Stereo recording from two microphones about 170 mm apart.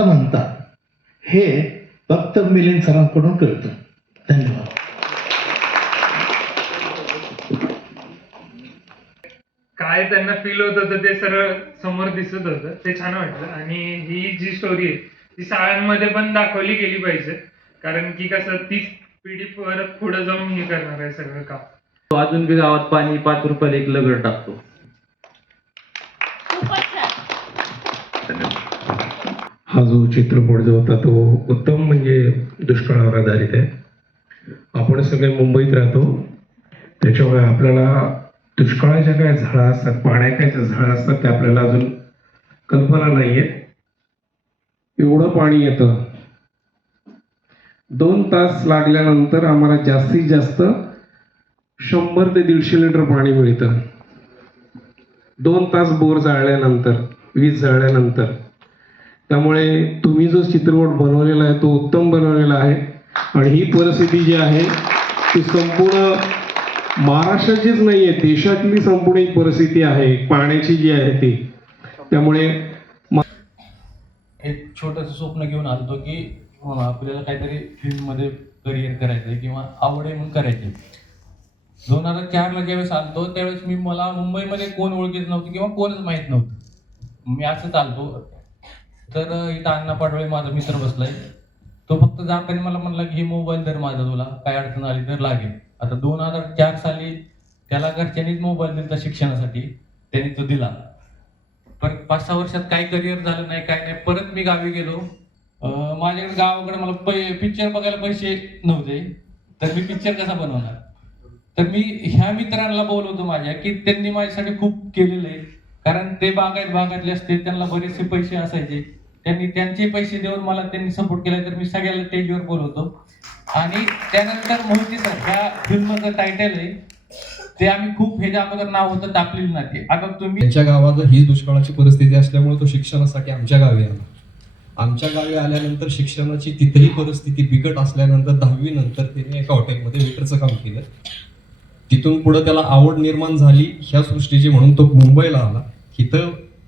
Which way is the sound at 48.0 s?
15° right (ahead or behind).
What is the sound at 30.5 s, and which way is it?
A man's voice, 15° left (ahead or behind).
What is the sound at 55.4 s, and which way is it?
A man's voice, 10° left (ahead or behind).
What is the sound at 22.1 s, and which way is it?
Speech, 10° right (ahead or behind).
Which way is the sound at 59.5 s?
10° left (ahead or behind).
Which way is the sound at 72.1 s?
10° right (ahead or behind).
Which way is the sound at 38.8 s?
10° left (ahead or behind).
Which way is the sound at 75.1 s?
30° left (ahead or behind).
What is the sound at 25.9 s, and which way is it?
Clapping, 80° left.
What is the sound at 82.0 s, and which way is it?
A man's voice, 30° left (ahead or behind).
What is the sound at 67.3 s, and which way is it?
A man's voice, 15° right (ahead or behind).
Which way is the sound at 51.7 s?
10° right (ahead or behind).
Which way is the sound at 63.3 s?
15° right (ahead or behind).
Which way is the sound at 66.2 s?
60° left (ahead or behind).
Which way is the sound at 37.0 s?
10° left (ahead or behind).